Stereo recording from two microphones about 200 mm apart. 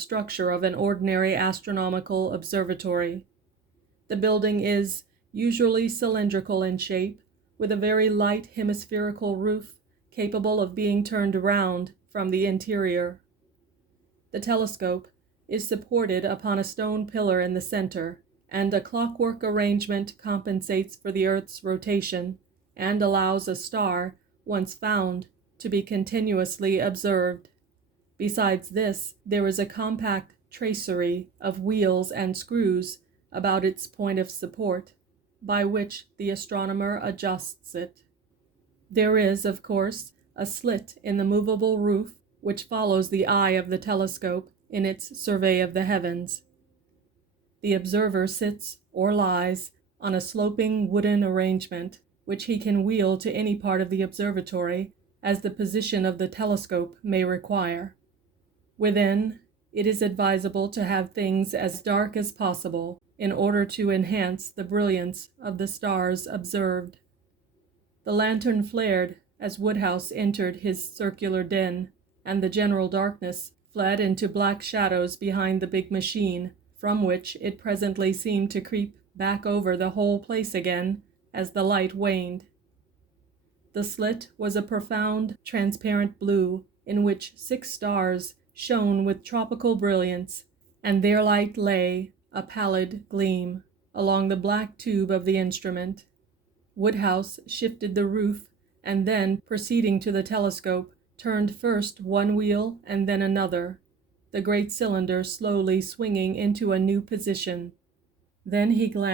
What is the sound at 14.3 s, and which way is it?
Speech, 50° right (ahead or behind).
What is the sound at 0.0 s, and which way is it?
Speech, 50° right (ahead or behind).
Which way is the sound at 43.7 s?
50° right (ahead or behind).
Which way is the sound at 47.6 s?
50° right (ahead or behind).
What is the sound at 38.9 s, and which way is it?
Speech, 50° right (ahead or behind).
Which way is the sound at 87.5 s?
55° right (ahead or behind).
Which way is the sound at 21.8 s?
50° right (ahead or behind).